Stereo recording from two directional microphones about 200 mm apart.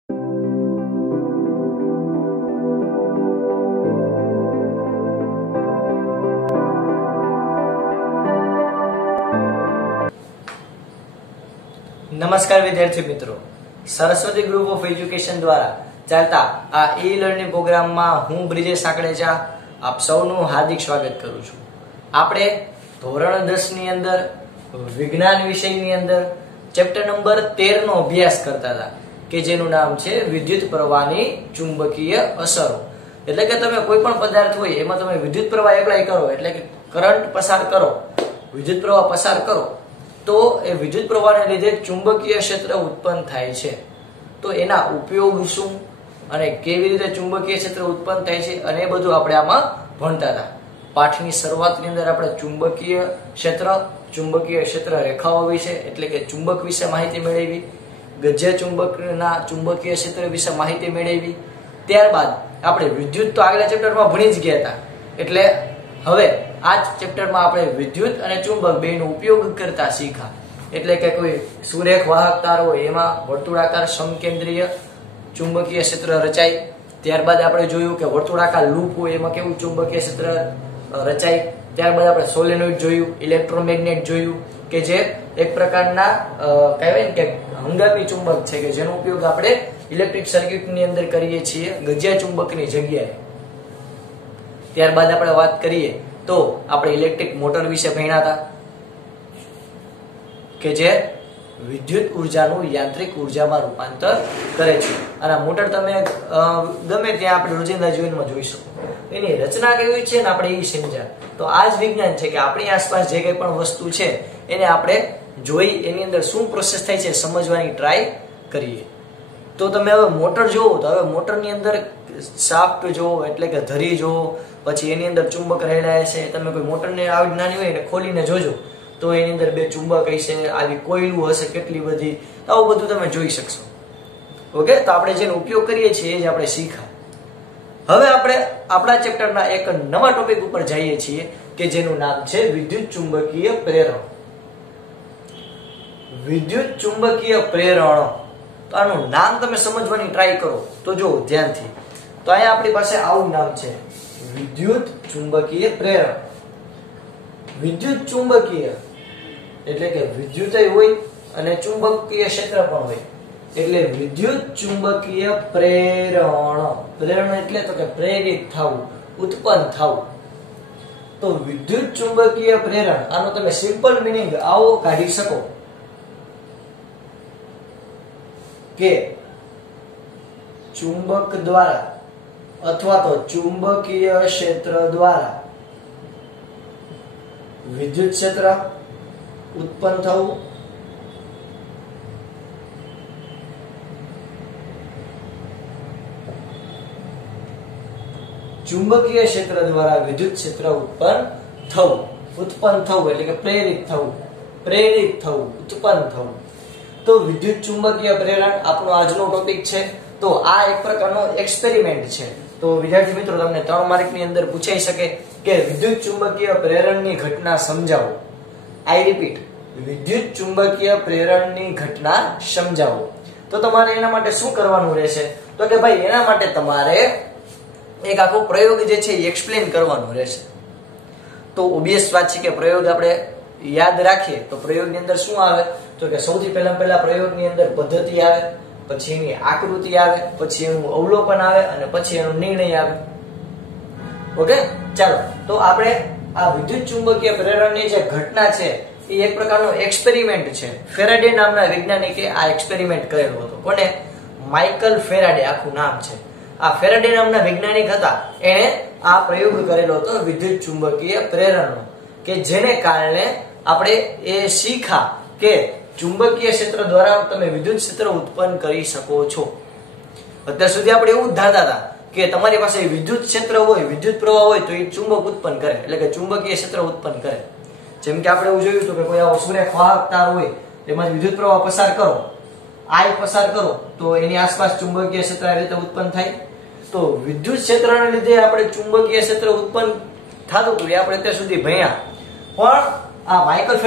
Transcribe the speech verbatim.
નમસ્કાર વિદ્યાર્થી મિત્રો, સરસ્વતી ગ્રુપ ઓફ એજ્યુકેશન દ્વારા ચાલતા આ ઈ લર્નિંગ પ્રોગ્રામમાં હું બ્રિજેશ સાકળેજા આપ સૌનું હાર્દિક સ્વાગત કરું છું. આપણે ધોરણ દસ ની અંદર વિજ્ઞાન વિષયની અંદર ચેપ્ટર નંબર તેર નો અભ્યાસ કરતા હતા કે જેનું નામ છે વિદ્યુત પ્રવાહની ચુંબકીય અસરો. એટલે કે તમે કોઈ પણ પદાર્થ હોય એમાં તમે વિદ્યુત પ્રવાહ એપ્લાય કરો એટલે કે કરંટ પસાર કરો, વિદ્યુત પ્રવાહ પસાર કરો તો એ વિદ્યુત પ્રવાહને લીધે ચુંબકીય ક્ષેત્ર ઉત્પન્ન થાય છે. તો એના ઉપયોગ શું અને કેવી રીતે ચુંબકીય ક્ષેત્ર ઉત્પન્ન થાય છે અને એ બધું આપણે આમાં ભણતા હતા. પાઠની શરૂઆતની અંદર આપણે ચુંબકીય ક્ષેત્ર, ચુંબકીય ક્ષેત્ર રેખાઓ વિશે એટલે કે ચુંબક વિશે માહિતી મેળવી, ગજ્ય ચુંબકના ચુંબકીય ક્ષેત્ર વિશે માહિતી મેળવી. ત્યારબાદ આપણે વિદ્યુત તો આગલા ચેપ્ટરમાં ભણી જ ગયા હતા, એટલે હવે આ ચેપ્ટરમાં આપણે વિદ્યુત અને ચુંબક બેનો ઉપયોગ કરતા શીખા. એટલે કે કોઈ સુરેખ વાહક તાર હોય એમાં વર્તુળાકાર સમકેન્દ્રીય ચુંબકીય ક્ષેત્ર રચાય. ત્યારબાદ આપણે જોયું કે વર્તુળાકાર લૂપ હોય એમાં કેવું ચુંબકીય ક્ષેત્ર રચાય. ત્યારબાદ આપણે સોલેનોઇડ જોયું, ઇલેક્ટ્રોમેગ્નેટ જોયું કે જે એક પ્રકારના કહેવાય ને કે હંગામી ચુંબક છે કે જેનો ઉપયોગ આપણે ઇલેક્ટ્રિક સર્કિટની અંદર કરીએ છીએ ગજ્યા ચુંબકની જગ્યાએ. ત્યારબાદ આપણે વાત કરીએ તો આપણે ઇલેક્ટ્રિક મોટર વિશે ભણ્યા હતા કે જે વિદ્યુત ઉર્જાનું યાંત્રિક ઉર્જામાં રૂપાંતર કરે છે. અને મોટર તમે ગમે ત્યાં આપણે રોજિંદા જીવનમાં જોઈ શકો. એની રચના કેવી છે ને આપણે એ સમજ્યા. તો આ જ વિજ્ઞાન છે કે આપણી આસપાસ જે કંઈ પણ વસ્તુ છે એને આપણે જોઈ એની અંદર શું પ્રોસેસ થાય છે સમજવાની ટ્રાય કરીએ. તો તમે હવે મોટર જોવો તો હવે મોટરની અંદર શાફ્ટ જોવો એટલે કે ધરી જોવો, પછી એની અંદર ચુંબક રહેલા છે. તમે કોઈ મોટરને આવી નાની હોય ને ખોલીને જોજો તો એની અંદર બે ચુંબક હશે, આવી કોયલું હશે કેટલી બધી, આવું બધું તમે જોઈ શકશો. ઓકે, તો આપણે જેનો ઉપયોગ કરીએ છીએ એ જ આપણે શીખા. હવે આપણે આપણા ચેપ્ટરના એક નવા ટોપિક ઉપર જઈએ છીએ કે જેનું નામ છે વિદ્યુત ચુંબકીય પ્રેરણ. વિદ્યુત ચુંબકીય પ્રેરણ, તો આનું નામ તમે સમજવાની ટ્રાય કરો તો જો ધ્યાનથી. તો અહીંયા આપણી પાસે આવું નામ છે વિદ્યુત ચુંબકીય પ્રેરણ. વિદ્યુત ચુંબકીય એટલે કે વિદ્યુત હોય અને ચુંબકીય ક્ષેત્ર પણ હોય એટલે વિદ્યુત ચુંબકીય પ્રેરણ. પ્રેરણ એટલે તો કે પ્રેરિત થવું, ઉત્પન્ન થવું. તો વિદ્યુત ચુંબકીય પ્રેરણ, આનો તમે સિમ્પલ મીનિંગ આવો કાઢી શકો કે ચુંબક દ્વારા અથવા તો ચુંબકીય ક્ષેત્ર દ્વારા વિદ્યુત ક્ષેત્ર ઉત્પન્ન થવું ચુંબકીય ક્ષેત્ર દ્વારા વિદ્યુત ક્ષેત્ર ઉત્પન્ન થવું. ઉત્પન્ન થવું એટલે કે પ્રેરિત થવું, પ્રેરિત થવું, ઉત્પન્ન થવું. તો વિદ્યુત ચુંબકીય પ્રેરણ આપણો આજનો ટોપિક છે. તો આ એક પ્રકારનો એક્સપેરિમેન્ટ છે. તો વિદ્યાર્થી મિત્રો તમને ત્રણ માર્કની અંદર પૂછાઈ શકે કે વિદ્યુત ચુંબકીય પ્રેરણની ઘટના સમજાવો. આઈ રિપીટ, વિદ્યુત ચુંબકીય પ્રેરણની ઘટના સમજાવો. તો તમારે એના માટે શું કરવાનું રહેશે તો કે ભાઈ એના માટે તમારે એક આખો પ્રયોગ જે છે એ એક્સપ્લેન કરવાનો રહેશે. તો ઓબ્વિયસ વાત છે કે પ્રયોગ આપણે યાદ રાખીએ તો પ્રયોગની અંદર શું આવે તો કે સૌથી પહેલા પહેલા પ્રયોગની અંદર પદ્ધતિ આવે, પછી એની આકૃતિ આવે, પછી એનું અવલોકન આવે અને પછી એનો નિર્ણય આવે. ઓકે, ચાલો તો આપણે આ વિદ્યુત ચુંબકીય પ્રેરણની જે ઘટના છે એ એક પ્રકારનો એક્સપેરિમેન્ટ છે. ફેરાડે નામના વૈજ્ઞાનિકે આ એક્સપેરિમેન્ટ કરેલો હતો. કોને? માઇકલ ફેરાડે આખું નામ છે. આ ફેરાડે નામના વૈજ્ઞાનિક હતા, એણે આ પ્રયોગ કરેલો હતો વિદ્યુત ચુંબકીય પ્રેરણનો, કે જેને કારણે આપણે એ શીખા કે ચુંબકીય ક્ષેત્ર દ્વારા તમે વિદ્યુત ક્ષેત્ર ઉત્પન્ન કરી શકો છો. અત્યાર સુધી આપણે એવું જ ધારતા હતા કે તમારી પાસે વિદ્યુત ક્ષેત્ર હોય, વિદ્યુત પ્રવાહ હોય તો એ ચુંબક ઉત્પન્ન કરે એટલે કે ચુંબકીય ક્ષેત્ર ઉત્પન્ન કરે. જેમ કે આપણે એવું જોયું હતું કે કોઈ આવો સુરેખ વાહક તાર હોય તેમાં વિદ્યુત પ્રવાહ પસાર કરો, આઈ પસાર કરો તો એની આસપાસ ચુંબકીય ક્ષેત્ર આ રીતે ઉત્પન્ન થાય. તો વિદ્યુત ક્ષેત્રને લીધે આપણે ચુંબકીય ક્ષેત્ર ઉત્પન્ન થતું હતું એ આપણે અત્યાર સુધી ભણ્યા. પણ આ માઇકલ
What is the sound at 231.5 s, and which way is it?
Speech, 5° right (ahead or behind).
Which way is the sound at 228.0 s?
Centre (ahead or behind).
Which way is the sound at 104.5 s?
10° right (ahead or behind).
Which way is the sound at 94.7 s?
5° right (ahead or behind).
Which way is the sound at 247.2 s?
30° right (ahead or behind).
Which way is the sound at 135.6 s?
5° left (ahead or behind).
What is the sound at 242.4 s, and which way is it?
Speech, 10° right (ahead or behind).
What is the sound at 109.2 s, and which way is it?
Speech, 5° right (ahead or behind).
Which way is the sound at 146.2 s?
10° right (ahead or behind).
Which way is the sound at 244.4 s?
10° right (ahead or behind).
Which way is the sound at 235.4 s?
20° right (ahead or behind).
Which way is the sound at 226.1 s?
10° left (ahead or behind).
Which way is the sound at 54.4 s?
10° right (ahead or behind).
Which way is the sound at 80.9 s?
10° right (ahead or behind).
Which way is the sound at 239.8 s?
20° right (ahead or behind).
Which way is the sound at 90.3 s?
Centre (ahead or behind).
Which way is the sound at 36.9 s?
Centre (ahead or behind).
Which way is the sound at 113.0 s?
Centre (ahead or behind).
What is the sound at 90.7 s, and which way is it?
Speech, centre (ahead or behind).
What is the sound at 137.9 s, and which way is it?
A man's voice, centre (ahead or behind).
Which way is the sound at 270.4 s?
Centre (ahead or behind).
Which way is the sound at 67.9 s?
5° left (ahead or behind).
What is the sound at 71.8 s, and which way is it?
A man's voice, 10° right (ahead or behind).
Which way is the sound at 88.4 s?
15° left (ahead or behind).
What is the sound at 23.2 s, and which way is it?
A man's voice, 5° left (ahead or behind).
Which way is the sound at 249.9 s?
Centre (ahead or behind).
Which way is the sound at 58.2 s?
Centre (ahead or behind).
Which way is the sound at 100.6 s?
5° right (ahead or behind).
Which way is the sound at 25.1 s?
5° right (ahead or behind).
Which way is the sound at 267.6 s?
Centre (ahead or behind).